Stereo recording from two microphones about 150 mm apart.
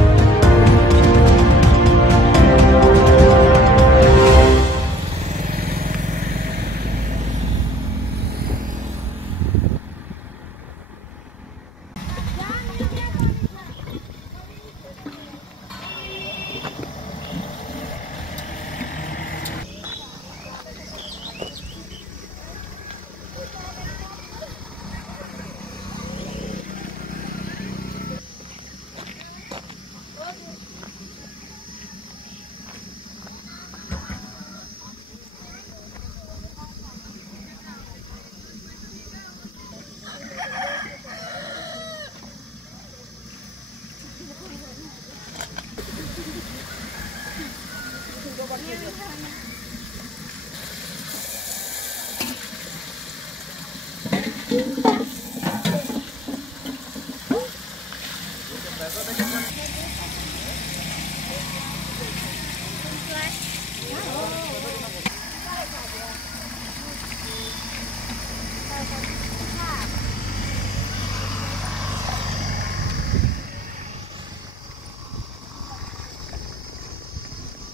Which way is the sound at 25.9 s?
35° left (ahead or behind).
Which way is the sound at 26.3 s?
55° left (ahead or behind).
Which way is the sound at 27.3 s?
75° left (ahead or behind).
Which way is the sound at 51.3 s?
Centre (ahead or behind).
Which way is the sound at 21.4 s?
55° right (ahead or behind).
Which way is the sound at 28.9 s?
35° right (ahead or behind).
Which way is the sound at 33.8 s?
10° left (ahead or behind).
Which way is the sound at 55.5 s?
5° right (ahead or behind).